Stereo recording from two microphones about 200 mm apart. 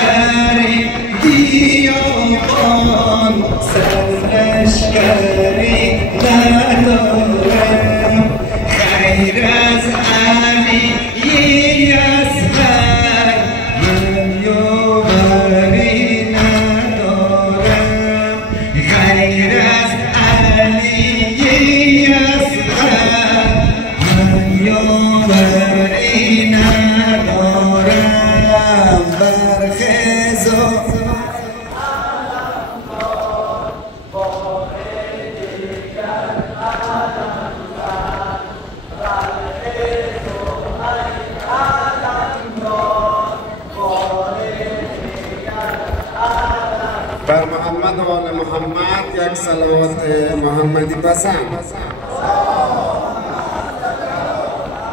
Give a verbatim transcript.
بر محمد و آل محمد یک صلوات محمدی پسند.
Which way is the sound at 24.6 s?
60° left (ahead or behind).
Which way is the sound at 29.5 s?
60° left (ahead or behind).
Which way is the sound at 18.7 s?
65° left (ahead or behind).